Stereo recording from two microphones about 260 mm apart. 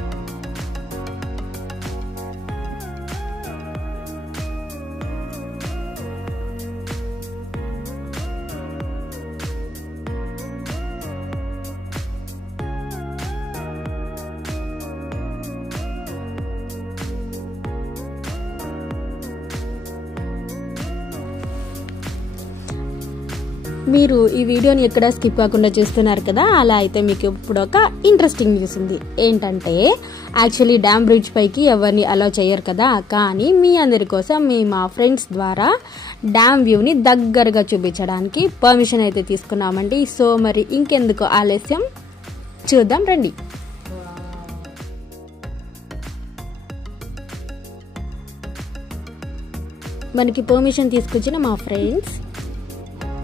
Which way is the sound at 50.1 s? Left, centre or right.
Centre.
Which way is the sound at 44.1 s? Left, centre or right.
Centre.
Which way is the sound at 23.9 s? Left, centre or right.
Centre.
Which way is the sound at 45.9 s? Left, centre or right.
Centre.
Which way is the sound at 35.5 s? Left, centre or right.
Centre.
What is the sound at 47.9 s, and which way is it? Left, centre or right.
Music, centre.